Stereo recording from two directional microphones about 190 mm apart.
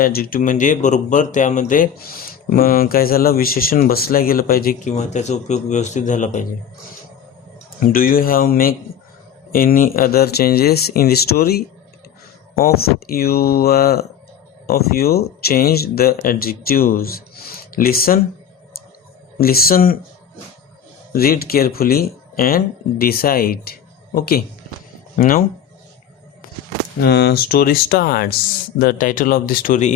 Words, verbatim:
Adjective म्हणजे बरोबर त्यामध्ये काय झालं, विशेषण बसल्या गेलं पाहिजे किंवा त्याचा उपयोग व्यवस्थित झाला पाहिजे. Do you have make any other changes in the story of you of you change the adjectives. Listen listen read carefully and decide. Okay, now uh, story starts. The title of the story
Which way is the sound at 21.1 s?
50° left (ahead or behind).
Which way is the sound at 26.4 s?
50° left (ahead or behind).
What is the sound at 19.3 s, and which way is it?
Speech, 50° left (ahead or behind).